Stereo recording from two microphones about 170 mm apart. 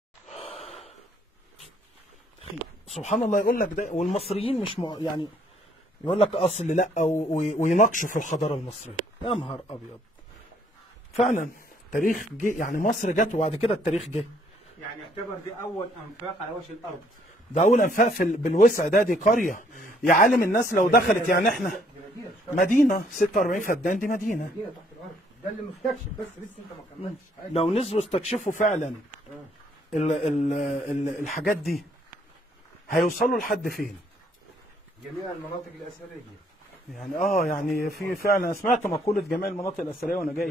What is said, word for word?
سبحان الله يقول لك ده، والمصريين مش م... يعني يقول لك اصل لا ويناقشوا في الحضاره المصريه. يا نهار ابيض. فعلا تاريخ جه، يعني مصر جت وبعد كده التاريخ جه. يعني يعتبر دي اول انفاق على وجه الارض. ده اول انفاق في بالوسع ده، دي قريه يا عالم. الناس لو دخلت يعني احنا مدينه ستة وأربعين فدان، دي مدينه مدينه تحت الارض. ده اللي مستكشف بس لسه انت ما كملتش حاجه. لو نزلوا استكشفوا فعلا ال ال ال الحاجات دي هيوصلوا لحد فين؟ جميع المناطق الاثريه يعني اه يعني في فعلا سمعت مقوله جميع المناطق الاثريه وانا جاي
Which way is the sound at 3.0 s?
45° left (ahead or behind).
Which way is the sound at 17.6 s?
45° left (ahead or behind).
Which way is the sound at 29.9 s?
45° left (ahead or behind).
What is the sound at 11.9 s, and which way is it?
Speech, 55° left (ahead or behind).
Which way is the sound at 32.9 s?
55° left (ahead or behind).